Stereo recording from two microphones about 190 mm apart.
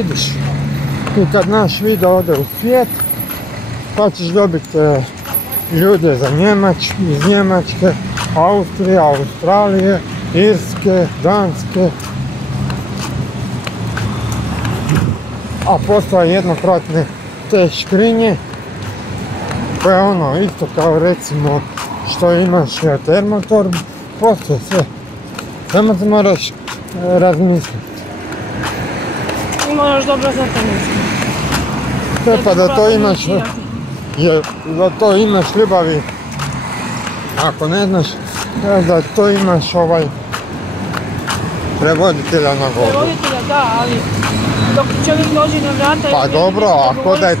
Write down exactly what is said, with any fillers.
Vidiš, tu kad naš video ode u svijet, pa ćeš dobiti e, ljude za Njemač, iz Njemačke, Austrije, Australije, Irske, Danske. A postoje jednokratne te škrinje, koje ono isto kao recimo što imaš ja termotorbu, postoje sve. Samo se moraš e, razmisliti. I moraš dobro za to misliti. To pa da to imaš, je, da to imaš ljubavi, ako ne znaš, da to imaš ovaj prevoditelja na govoru. Prevoditelja da, ali dok čovjek dođe na vrata... Pa dobro, ako da je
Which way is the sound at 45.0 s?
10° right (ahead or behind).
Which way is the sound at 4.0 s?
20° left (ahead or behind).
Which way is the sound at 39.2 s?
20° left (ahead or behind).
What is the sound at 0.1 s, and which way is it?
Speech, 20° left (ahead or behind).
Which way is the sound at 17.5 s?
30° left (ahead or behind).